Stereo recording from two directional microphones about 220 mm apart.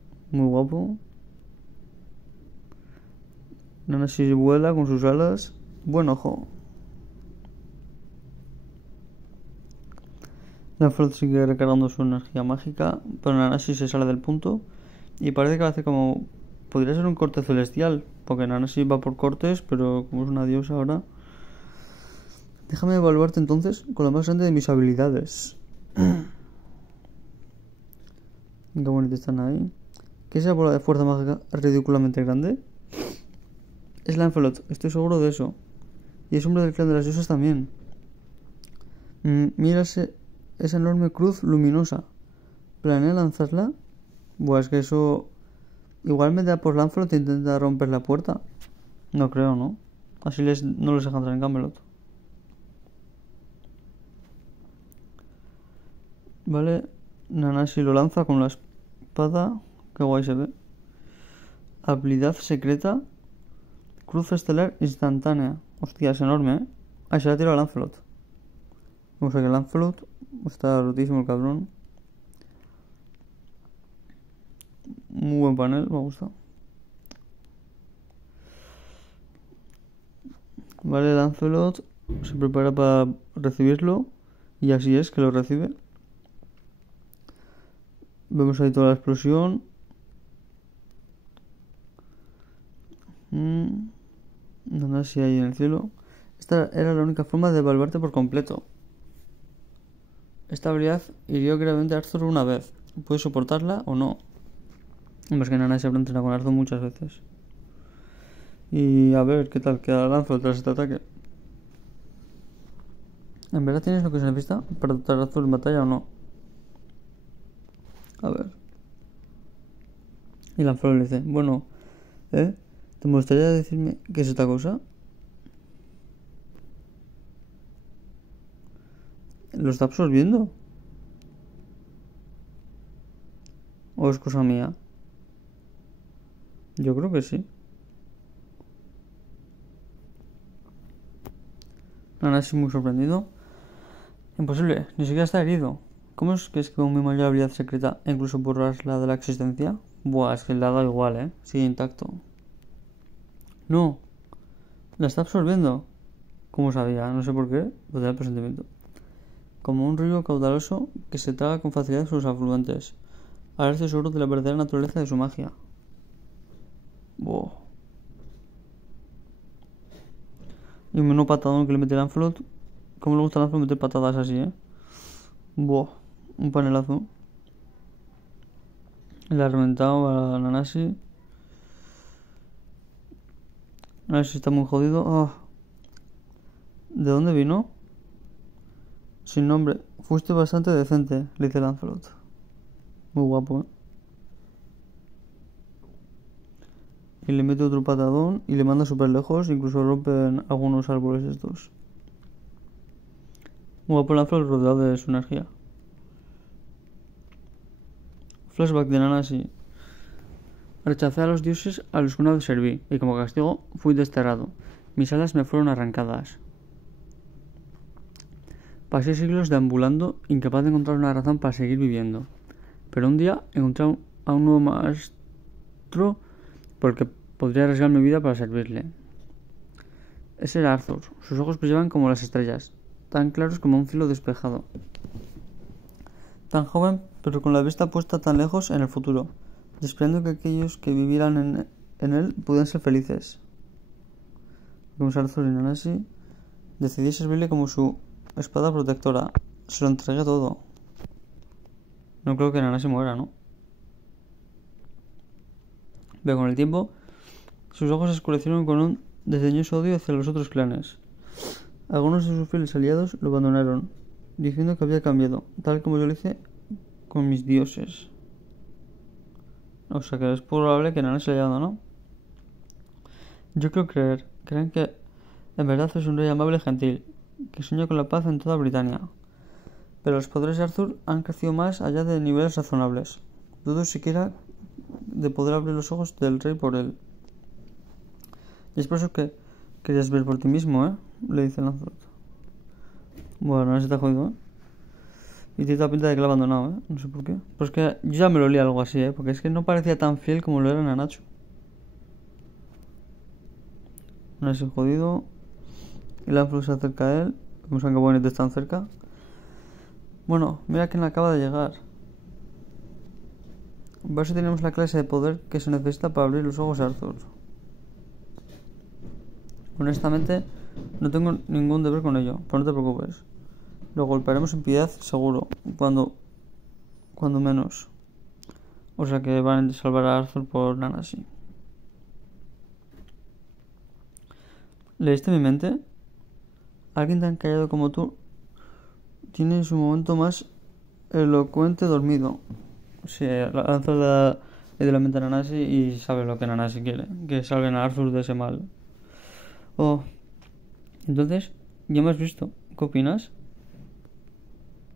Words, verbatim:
Muy guapo. Nana si vuela con sus alas. Buen ojo. Lancelot sigue recargando su energía mágica, pero Nanashi se sale del punto y parece que hace como... podría ser un corte celestial, porque Nanashi va por cortes, pero como es una diosa ahora... Déjame evaluarte entonces con la más grande de mis habilidades. Qué bonitos están ahí. ¿Qué es esa bola de fuerza mágica ridículamente grande? Es Lancelot, estoy seguro de eso. Y es hombre del clan de las diosas también. Mm, mira ese... esa enorme cruz luminosa. ¿Planea lanzarla? Buah, es que eso... igual me da por Lancelot e intenta romper la puerta. No creo, ¿no? Así les... no les dejan entrar en Camelot. Vale. Nanashi lo lanza con la espada. Qué guay se ve. Habilidad secreta. Cruz estelar instantánea. Hostia, es enorme, ¿eh? Ah, se la tira a Lancelot. Vamos a ver que Lancelot... está rotísimo el cabrón. Muy buen panel, me ha gustado. Vale, Lancelot se prepara para recibirlo. Y así es, que lo recibe. Vemos ahí toda la explosión. Mm. Nanashi ahí en el cielo. Esta era la única forma de evaluarte por completo. Esta habilidad hirió gravemente a Arthur una vez. ¿Puedes soportarla o no? Hombre, es que Nanashi habrá entrenado con Arthur muchas veces. Y a ver, ¿qué tal queda Lancelot tras este ataque? ¿En verdad tienes lo que se necesita para tratar a Arthur en batalla o no? A ver. Y Lancelot le dice, bueno, ¿eh? ¿Te gustaría decirme qué es esta cosa? ¿Lo está absorbiendo? ¿O es cosa mía? Yo creo que sí. Nanashi muy sorprendido. Imposible, ni siquiera está herido. ¿Cómo es que es que mi mayor habilidad secreta e incluso borrarla de la existencia? Buah, es que le ha dado igual, ¿eh? Sigue intacto. No. La está absorbiendo. ¿Cómo sabía? No sé por qué. Lo tenía el presentimiento. Como un río caudaloso que se traga con facilidad sus afluentes. Ahora estoy seguro de la verdadera naturaleza de su magia. Buah. Y un menú patadón que le mete Lancelot. ¿Cómo le gusta a Lancelot meter patadas así, eh? Buah. Un panelazo. La reventado a la Nasi. A ver si está muy jodido. Oh. ¿De dónde vino? Sin nombre. Fuiste bastante decente, le dice Lancelot. Muy guapo, ¿eh? Y le mete otro patadón y le manda súper lejos. Incluso rompen algunos árboles estos. Muy guapo Lancelot rodeado de su energía. Flashback de Nanasi. Rechacé a los dioses a los que una vez serví, y como castigo fui desterrado. Mis alas me fueron arrancadas. Pasé siglos deambulando, incapaz de encontrar una razón para seguir viviendo. Pero un día encontré a un nuevo maestro por el que podría arriesgar mi vida para servirle. Ese era Arthur. Sus ojos brillaban como las estrellas, tan claros como un cielo despejado. Tan joven, pero con la vista puesta tan lejos en el futuro, esperando que aquellos que vivieran en, en él pudieran ser felices. Como Arthur y Nanasi, decidí servirle como su espada protectora. Se lo entregué todo. No creo que Nanasi muera, ¿no? Pero con el tiempo, sus ojos se oscurecieron con un desdeñoso odio hacia los otros clanes. Algunos de sus fieles aliados lo abandonaron, diciendo que había cambiado, tal como yo lo hice con mis dioses. O sea que es probable que Nanasi le haya abandonado. Yo creo creer, creen que en verdad es un rey amable y gentil, que sueña con la paz en toda Britania. Pero los poderes de Arthur han crecido más allá de niveles razonables. Dudo siquiera de poder abrir los ojos del rey por él. Y es por eso que querías ver por ti mismo, ¿eh? Le dice Lancelot. Bueno, no se está jodido, ¿eh? Y tiene toda pinta de que lo ha abandonado, ¿eh? No sé por qué. Pero es que yo ya me lo olía algo así, ¿eh? Porque es que no parecía tan fiel como lo era Nanacho. No es jodido. Y Lancelot se acerca a él. Como saben que Bonnet están cerca. Bueno, mira quién acaba de llegar. A ver si tenemos la clase de poder que se necesita para abrir los ojos a Arthur. Honestamente, no tengo ningún deber con ello, pero no te preocupes. Lo golpearemos en piedad, seguro, cuando cuando menos. O sea que van a salvar a Arthur por Nanasi. ¿Leíste mi mente? Alguien tan callado como tú tiene en su momento más elocuente dormido. Sí, lanza la, de la mente a Nanasi y sabe lo que Nanasi quiere, que salven a Arthur de ese mal. Oh, entonces, ya me has visto. ¿Qué opinas?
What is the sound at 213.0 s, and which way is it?
Speech, 5° right (ahead or behind).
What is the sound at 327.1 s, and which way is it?
A man's voice, 15° right (ahead or behind).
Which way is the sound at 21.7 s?
15° right (ahead or behind).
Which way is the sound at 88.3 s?
10° right (ahead or behind).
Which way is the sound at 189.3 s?
10° right (ahead or behind).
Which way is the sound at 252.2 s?
5° right (ahead or behind).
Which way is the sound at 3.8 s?
5° right (ahead or behind).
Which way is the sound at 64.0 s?
5° right (ahead or behind).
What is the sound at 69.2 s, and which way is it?
Speech, 15° right (ahead or behind).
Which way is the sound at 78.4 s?
10° right (ahead or behind).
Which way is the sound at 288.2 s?
15° right (ahead or behind).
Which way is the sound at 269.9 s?
5° right (ahead or behind).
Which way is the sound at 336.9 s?
10° right (ahead or behind).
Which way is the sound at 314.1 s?
5° right (ahead or behind).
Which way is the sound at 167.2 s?
5° right (ahead or behind).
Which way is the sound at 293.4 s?
5° right (ahead or behind).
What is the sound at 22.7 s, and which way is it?
Speech, 20° right (ahead or behind).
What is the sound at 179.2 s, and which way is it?
Speech, 5° right (ahead or behind).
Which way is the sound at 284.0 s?
15° right (ahead or behind).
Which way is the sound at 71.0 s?
10° right (ahead or behind).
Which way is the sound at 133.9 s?
15° right (ahead or behind).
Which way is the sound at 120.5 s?
15° right (ahead or behind).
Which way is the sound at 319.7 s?
5° right (ahead or behind).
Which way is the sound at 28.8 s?
15° right (ahead or behind).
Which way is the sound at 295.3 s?
10° right (ahead or behind).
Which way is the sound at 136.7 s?
10° right (ahead or behind).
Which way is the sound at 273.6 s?
5° right (ahead or behind).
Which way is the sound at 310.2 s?
5° right (ahead or behind).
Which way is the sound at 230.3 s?
10° right (ahead or behind).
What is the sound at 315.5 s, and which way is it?
A man's voice, 5° right (ahead or behind).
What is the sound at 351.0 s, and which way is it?
Speech, 5° right (ahead or behind).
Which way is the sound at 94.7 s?
10° right (ahead or behind).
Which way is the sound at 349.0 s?
10° right (ahead or behind).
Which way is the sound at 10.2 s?
10° right (ahead or behind).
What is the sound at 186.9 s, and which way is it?
Speech, 10° right (ahead or behind).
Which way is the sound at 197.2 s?
5° right (ahead or behind).